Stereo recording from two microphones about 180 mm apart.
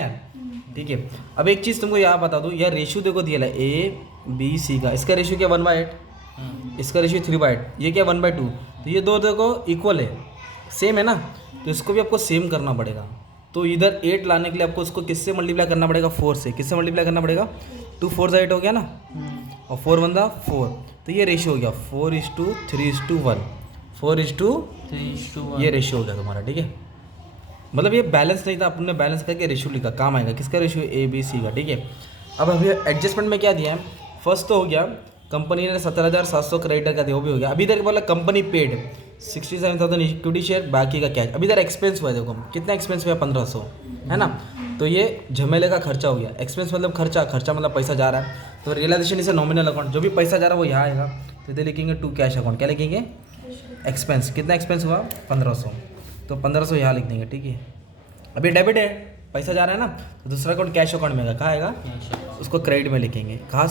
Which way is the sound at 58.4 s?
55° right (ahead or behind).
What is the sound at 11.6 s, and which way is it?
A man's voice, 40° right (ahead or behind).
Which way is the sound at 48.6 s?
25° right (ahead or behind).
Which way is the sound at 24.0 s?
30° right (ahead or behind).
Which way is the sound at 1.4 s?
40° right (ahead or behind).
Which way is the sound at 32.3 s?
20° right (ahead or behind).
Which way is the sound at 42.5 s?
30° right (ahead or behind).